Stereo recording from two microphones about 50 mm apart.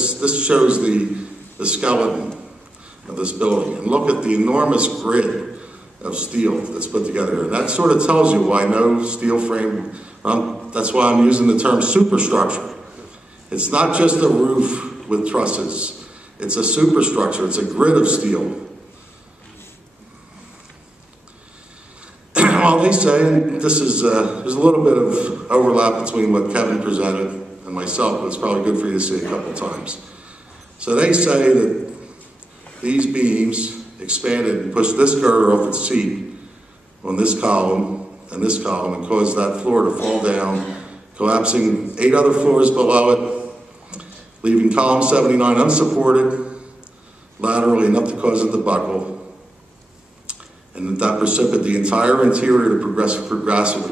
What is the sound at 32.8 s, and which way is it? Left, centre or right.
A man's voice, right.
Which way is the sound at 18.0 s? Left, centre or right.
Right.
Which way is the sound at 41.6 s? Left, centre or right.
Centre.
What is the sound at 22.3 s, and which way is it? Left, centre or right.
A man's voice, right.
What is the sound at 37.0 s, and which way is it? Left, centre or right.
A man's voice, right.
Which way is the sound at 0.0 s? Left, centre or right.
Right.